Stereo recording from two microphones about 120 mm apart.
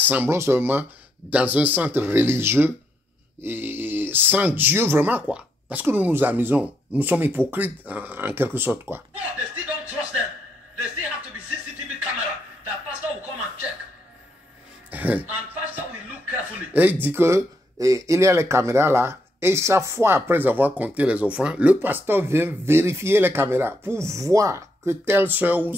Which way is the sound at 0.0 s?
15° right (ahead or behind).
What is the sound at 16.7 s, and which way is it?
Speech, 15° right (ahead or behind).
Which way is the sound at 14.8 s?
15° right (ahead or behind).